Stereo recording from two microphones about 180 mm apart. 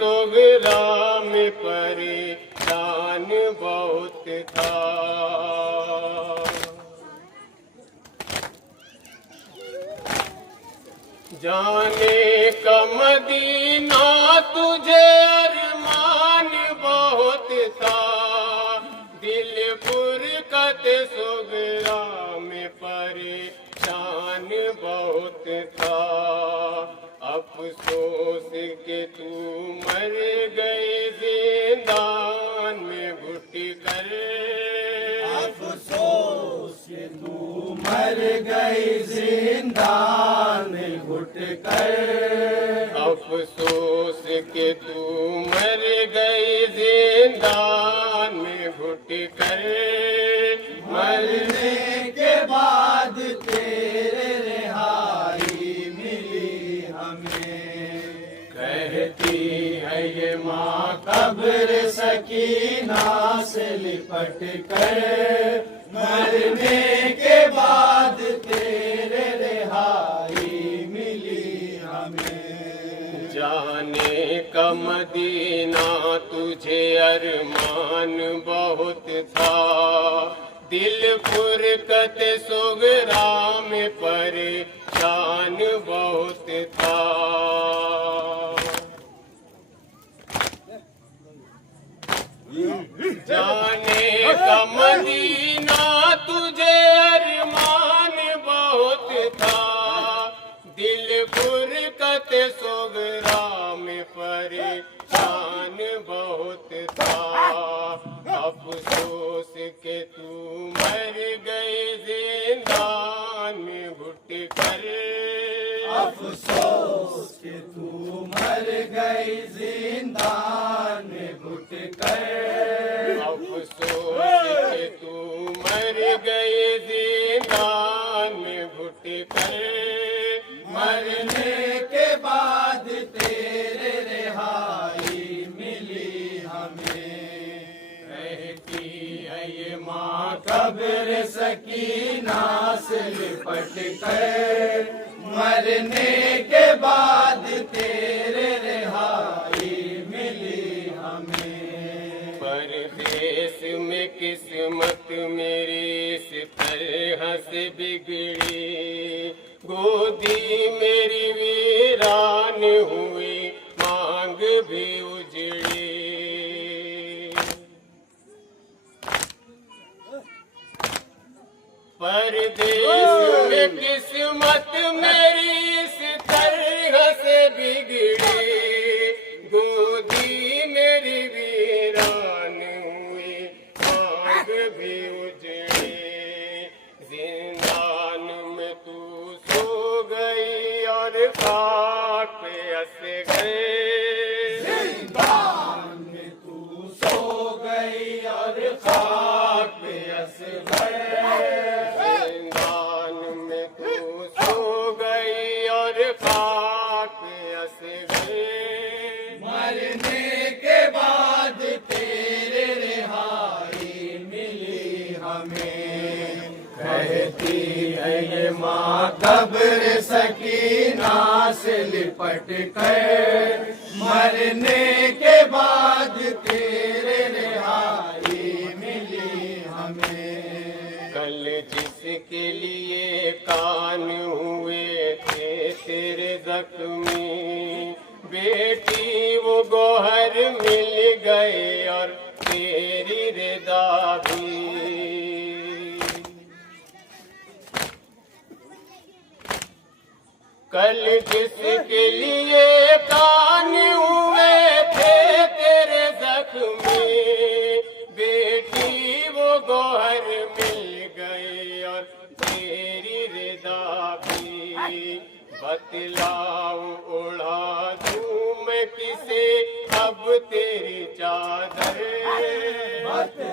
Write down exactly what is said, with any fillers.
लोग राम परेशान बहुत था। जाने का मदीना तुझे अरमान बहुत था, दिल फुरकत सुगरा में परेशान बहुत था। अफसोस के तू मर गए जिंदान में घुट कर, अफसोस के तू मर गए जिंदान में घुट कर, अफसोस के तू मर गए जिंदान में घुट कर। मरने के बाद तेरे रिहाई मिली हमें, कहती है ये माँ कब्र सकीना से लिपट कर। मरने के बाद तेरे रिहाई मिली हमें, जाने का मदीना तुझे अरमान बहुत था, दिल फुरकत सुगरा में परेशान बहुत था। जाने का मदीना तुझे अरमान बहुत था, दिल फुरकत सुगरा में परेशान बहुत था। अफसोस के तू मर गए जिंदान में घुट कर, अफसोस के तू मर गए जिंदान में घुट कर, अफसोस के तू मर गए जिंदान में घुट कर। मरने के बाद तेरे रिहाई मिली हमें, कहती है ये माँ कब्र सकीना से लिपट कर। मरने के बाद तेरे रिहाई मिली हमें, परदेश में किस्मत मेरी इस तरह से बिगड़ी, गोदी मेरी वीरान हुई मांग भी उजड़ी। परदेश में किस्मत मेरी इस तरह से बिगड़ी, गोदी मेरी वीरान हुई मांग भी उजड़ी। जिंदान में तू सो गई और खाक पे हंस गए, जिंदान में तू सो गई और खाक पे हंस गए, जिंदान में तू सो गई और खाक पे हंस गए। मरने के बाद तेरे रिहाई मिली हमें, कहती है ये माँ कब्र सकीना से लिपट कर। मरने के बाद तेरे रिहाई मिली हमें, कल जिसके लिए कान हुए थे तेरे जख्मी, बेटी वो गोहर मिल गए और तेरी रिदा भी। कल जिसके लिए कान हुए थे तेरे जख्मी, बेटी वो गोहर मिल गए और तेरी रिदा भी। बतलाऊं उड़ा दूं मैं किसे अब तेरी चादर,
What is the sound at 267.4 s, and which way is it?
Mantra, 20° right (ahead or behind).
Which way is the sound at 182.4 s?
65° right (ahead or behind).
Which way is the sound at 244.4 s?
25° right (ahead or behind).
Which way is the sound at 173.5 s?
25° right (ahead or behind).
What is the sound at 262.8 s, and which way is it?
Music, 25° right (ahead or behind).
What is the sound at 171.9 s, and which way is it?
Mantra, 25° right (ahead or behind).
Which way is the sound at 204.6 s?
10° left (ahead or behind).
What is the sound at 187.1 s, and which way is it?
Music, 45° right (ahead or behind).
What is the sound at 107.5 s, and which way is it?
Music, 30° right (ahead or behind).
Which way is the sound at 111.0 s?
30° right (ahead or behind).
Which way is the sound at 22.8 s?
35° right (ahead or behind).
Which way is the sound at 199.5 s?
45° left (ahead or behind).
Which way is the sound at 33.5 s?
30° right (ahead or behind).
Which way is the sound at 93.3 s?
30° right (ahead or behind).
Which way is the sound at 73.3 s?
30° right (ahead or behind).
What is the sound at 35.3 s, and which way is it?
Chant, 40° left (ahead or behind).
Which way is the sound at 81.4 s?
25° right (ahead or behind).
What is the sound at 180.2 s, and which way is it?
Music, 70° right (ahead or behind).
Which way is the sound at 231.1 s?
25° right (ahead or behind).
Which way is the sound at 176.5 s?
45° right (ahead or behind).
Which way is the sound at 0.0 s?
30° right (ahead or behind).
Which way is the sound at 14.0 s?
25° right (ahead or behind).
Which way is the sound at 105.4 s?
25° right (ahead or behind).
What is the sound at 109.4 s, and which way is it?
Mantra, 25° right (ahead or behind).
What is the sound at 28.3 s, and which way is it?
Mantra, 30° right (ahead or behind).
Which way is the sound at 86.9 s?
30° right (ahead or behind).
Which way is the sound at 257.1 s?
25° right (ahead or behind).